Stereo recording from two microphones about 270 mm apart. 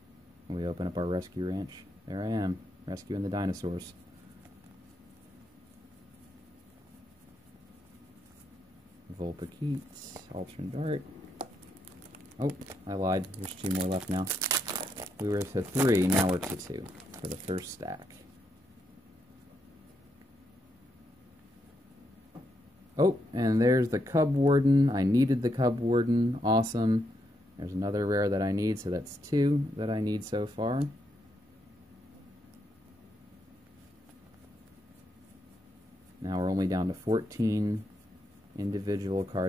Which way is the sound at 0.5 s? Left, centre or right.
Centre.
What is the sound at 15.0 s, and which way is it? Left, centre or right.
Speech, centre.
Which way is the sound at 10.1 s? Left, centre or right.
Right.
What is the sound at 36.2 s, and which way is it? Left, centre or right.
Speech, centre.